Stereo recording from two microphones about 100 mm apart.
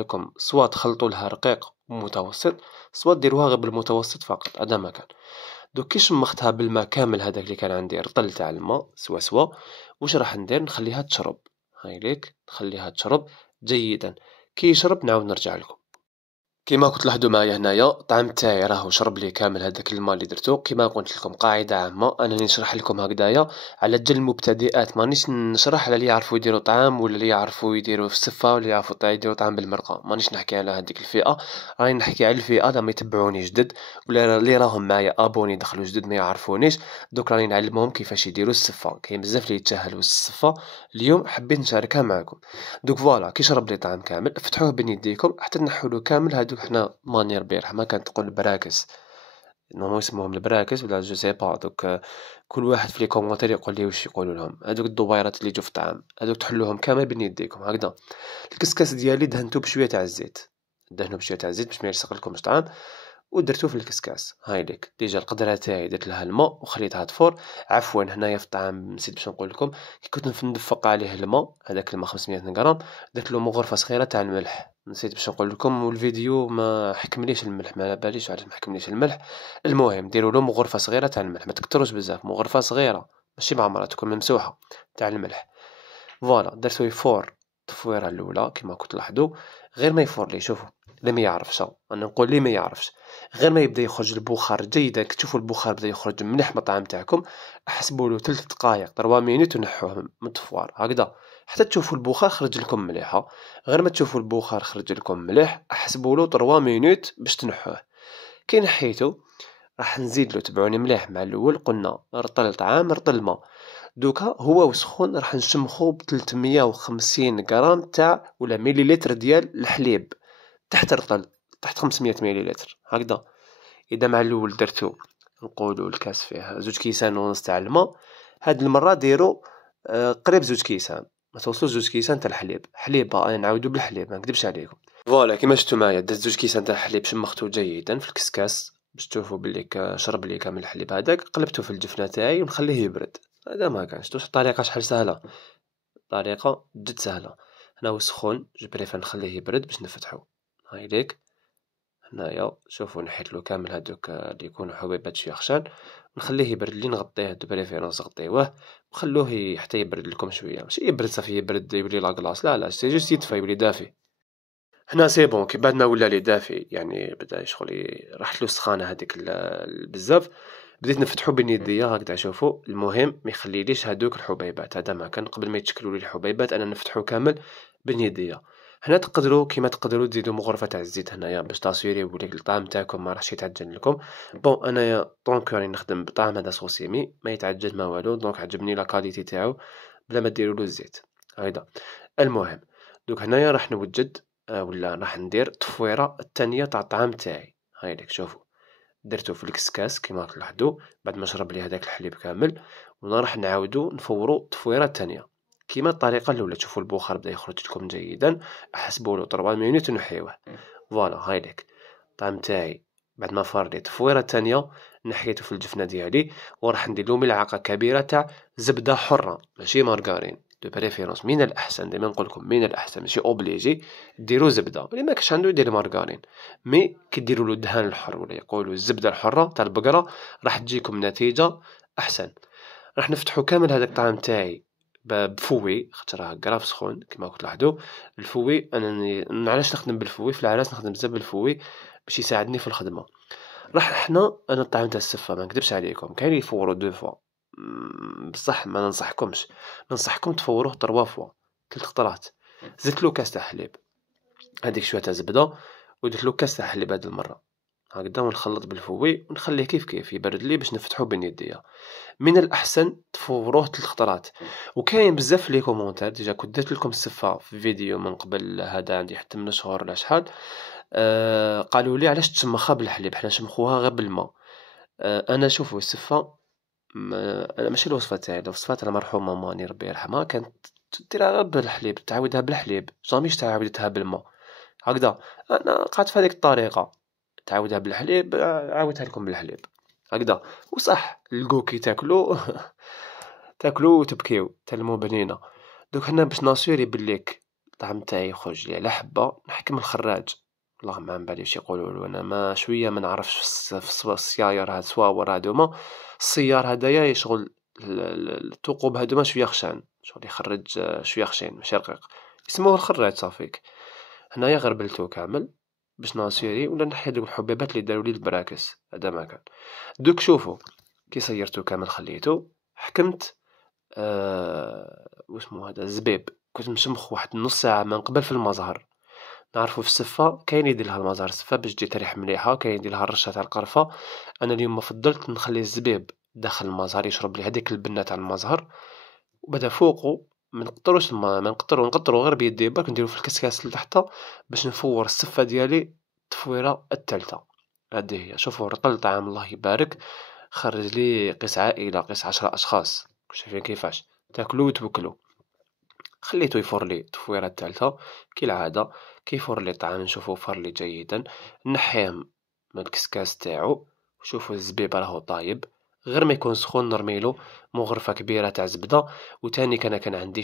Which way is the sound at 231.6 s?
20° left (ahead or behind).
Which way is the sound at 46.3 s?
55° left (ahead or behind).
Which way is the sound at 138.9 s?
40° left (ahead or behind).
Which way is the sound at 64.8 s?
65° left (ahead or behind).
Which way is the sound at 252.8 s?
20° left (ahead or behind).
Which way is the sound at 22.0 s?
75° left (ahead or behind).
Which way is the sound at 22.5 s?
60° left (ahead or behind).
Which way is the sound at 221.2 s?
15° left (ahead or behind).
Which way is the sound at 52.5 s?
70° left (ahead or behind).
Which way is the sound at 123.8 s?
40° left (ahead or behind).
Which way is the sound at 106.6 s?
75° left (ahead or behind).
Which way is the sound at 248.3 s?
45° left (ahead or behind).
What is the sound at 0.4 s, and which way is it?
Speech, 35° left (ahead or behind).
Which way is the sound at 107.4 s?
60° left (ahead or behind).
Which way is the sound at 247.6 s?
20° left (ahead or behind).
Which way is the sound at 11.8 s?
50° left (ahead or behind).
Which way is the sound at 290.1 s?
25° left (ahead or behind).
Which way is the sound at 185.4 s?
25° left (ahead or behind).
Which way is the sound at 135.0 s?
60° left (ahead or behind).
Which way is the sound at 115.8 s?
40° left (ahead or behind).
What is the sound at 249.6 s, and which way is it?
Speech, 30° left (ahead or behind).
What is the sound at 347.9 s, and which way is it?
Speech, 30° left (ahead or behind).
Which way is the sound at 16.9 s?
55° left (ahead or behind).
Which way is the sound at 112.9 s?
45° left (ahead or behind).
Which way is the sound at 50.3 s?
60° left (ahead or behind).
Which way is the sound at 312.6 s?
45° left (ahead or behind).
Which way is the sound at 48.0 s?
35° left (ahead or behind).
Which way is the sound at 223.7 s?
20° left (ahead or behind).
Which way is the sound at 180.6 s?
35° left (ahead or behind).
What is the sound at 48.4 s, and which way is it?
Speech, 60° left (ahead or behind).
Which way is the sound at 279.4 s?
35° left (ahead or behind).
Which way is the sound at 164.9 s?
30° left (ahead or behind).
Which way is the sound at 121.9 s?
75° left (ahead or behind).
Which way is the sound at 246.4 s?
70° left (ahead or behind).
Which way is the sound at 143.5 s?
20° left (ahead or behind).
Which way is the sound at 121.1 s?
50° left (ahead or behind).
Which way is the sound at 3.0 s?
35° left (ahead or behind).